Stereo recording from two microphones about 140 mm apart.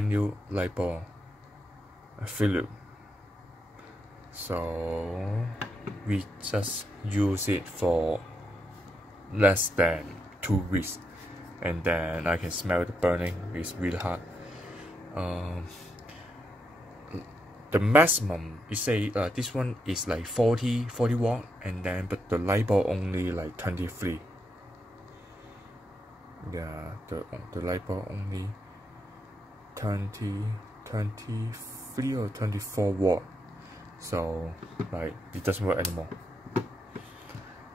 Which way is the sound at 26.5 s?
25° right (ahead or behind).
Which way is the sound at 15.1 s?
5° right (ahead or behind).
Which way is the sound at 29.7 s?
25° right (ahead or behind).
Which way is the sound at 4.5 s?
15° right (ahead or behind).